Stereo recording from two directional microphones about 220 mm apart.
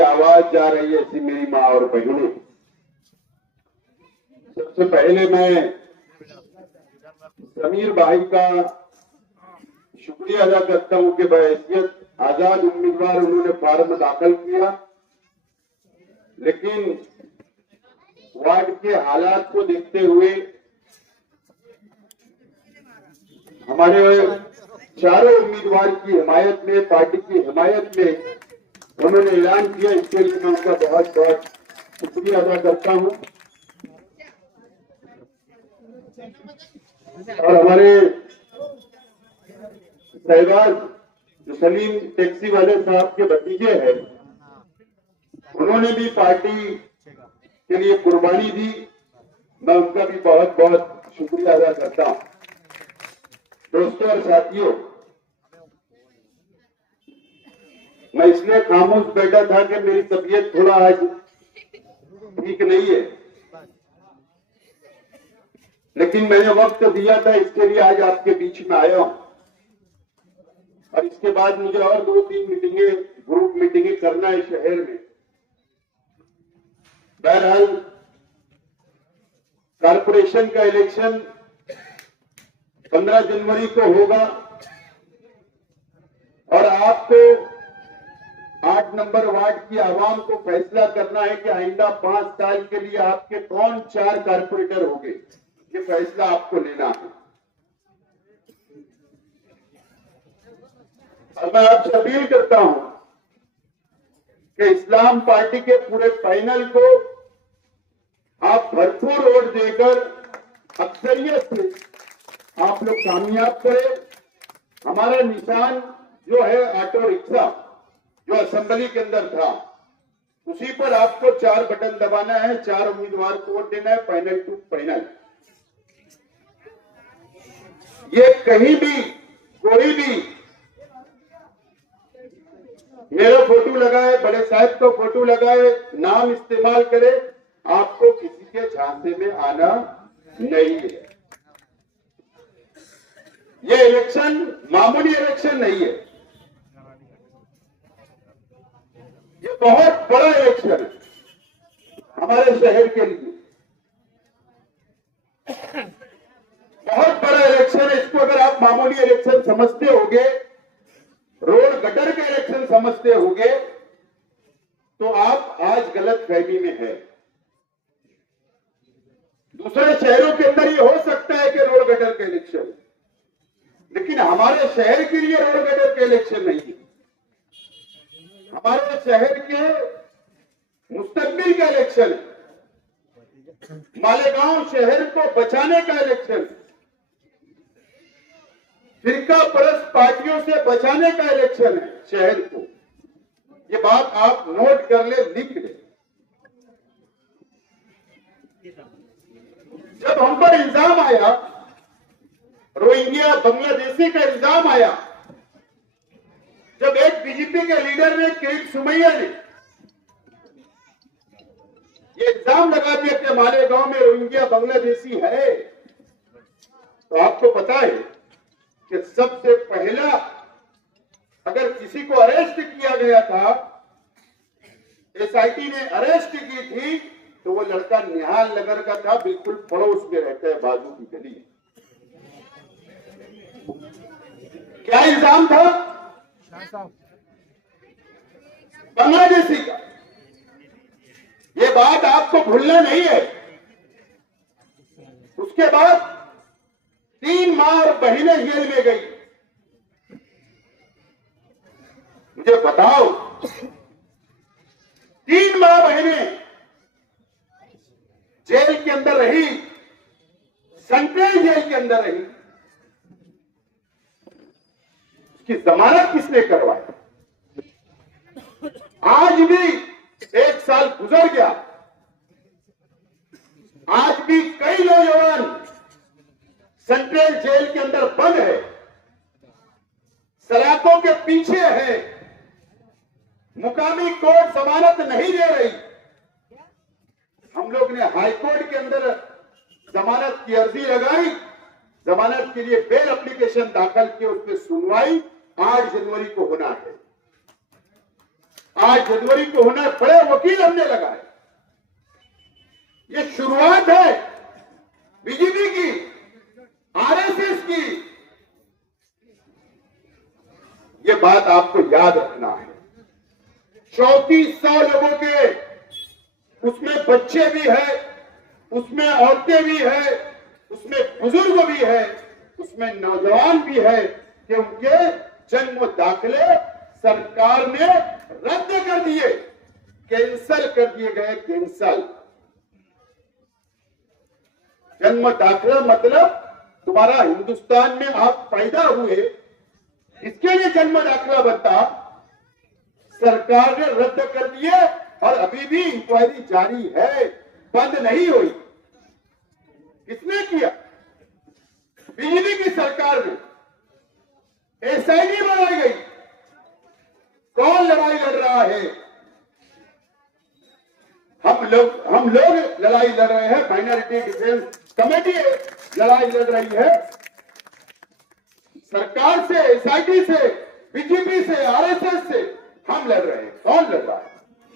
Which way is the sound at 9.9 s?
45° right (ahead or behind).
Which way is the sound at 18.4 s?
45° right (ahead or behind).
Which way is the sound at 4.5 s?
45° right (ahead or behind).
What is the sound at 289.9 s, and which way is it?
A man's voice, 45° right (ahead or behind).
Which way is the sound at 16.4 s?
45° right (ahead or behind).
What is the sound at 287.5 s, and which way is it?
A man's voice, 50° right (ahead or behind).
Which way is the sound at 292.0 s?
45° right (ahead or behind).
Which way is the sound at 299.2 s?
45° right (ahead or behind).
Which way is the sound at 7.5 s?
45° right (ahead or behind).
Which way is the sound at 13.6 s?
45° right (ahead or behind).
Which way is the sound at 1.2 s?
50° right (ahead or behind).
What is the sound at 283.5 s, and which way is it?
A man's voice, 45° right (ahead or behind).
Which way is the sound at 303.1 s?
45° right (ahead or behind).